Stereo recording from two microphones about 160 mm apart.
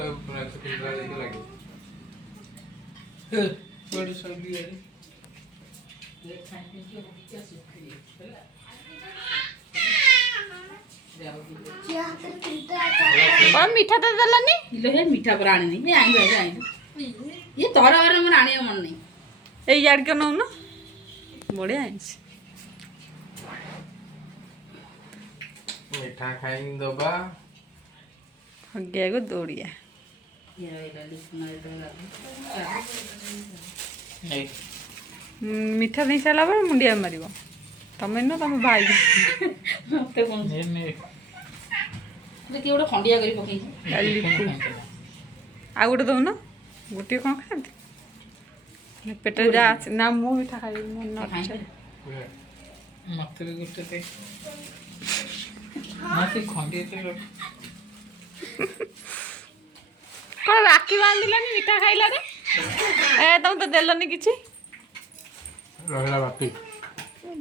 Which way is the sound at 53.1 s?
90° left.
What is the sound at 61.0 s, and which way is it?
Speech, 35° left (ahead or behind).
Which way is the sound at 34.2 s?
60° left (ahead or behind).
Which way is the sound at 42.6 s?
90° left.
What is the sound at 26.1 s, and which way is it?
Speech, 25° left (ahead or behind).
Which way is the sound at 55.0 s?
25° left (ahead or behind).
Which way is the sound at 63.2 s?
10° left (ahead or behind).